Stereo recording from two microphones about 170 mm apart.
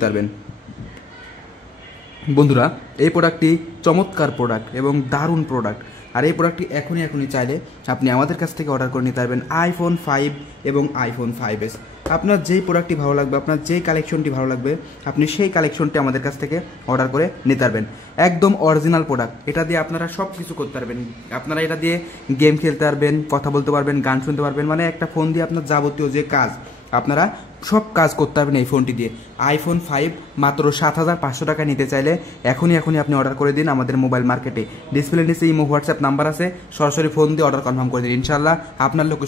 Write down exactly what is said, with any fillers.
পারবেন। বন্ধুরা এই প্রোডাক্টটি চমৎকার প্রোডাক্ট এবং দারুণ প্রোডাক্ট, আর এই প্রোডাক্টটি এখনই এখনই চাইলে আপনি আমাদের কাছ থেকে অর্ডার করে নিতে পারবেন আইফোন ফাইভ এবং আইফোন ফাইভ এস। আপনার যেই প্রোডাক্টটি ভালো লাগবে, আপনার যেই কালেকশনটি ভালো লাগবে, আপনি সেই কালেকশনটি আমাদের কাছ থেকে অর্ডার করে নিতে পারবেন। একদম অরিজিনাল প্রোডাক্ট, এটা দিয়ে আপনারা সব কিছু করতে পারবেন। আপনারা এটা দিয়ে গেম খেলতে পারবেন, কথা বলতে পারবেন, গান শুনতে পারবেন, মানে একটা ফোন দিয়ে আপনার যাবতীয় যে কাজ আপনারা সব কাজ করতে পারবেন এই ফোনটি দিয়ে। আইফোন ফাইভ মাত্র সাত হাজার পাঁচশো টাকা নিতে চাইলে এখনই এখনই আপনি অর্ডার করে দিন আমাদের মোবাইল মার্কেটে। ডিসপ্লে নিচে ইমো হোয়াটসঅ্যাপ নাম্বার আছে, সরাসরি ফোন দিয়ে অর্ডার কনফার্ম করে দিন। ইনশাল্লাহ আপনার লোকেশন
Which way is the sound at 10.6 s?
35° left (ahead or behind).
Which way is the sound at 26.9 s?
25° left (ahead or behind).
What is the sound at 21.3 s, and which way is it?
A man's voice, 10° left (ahead or behind).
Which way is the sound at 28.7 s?
50° left (ahead or behind).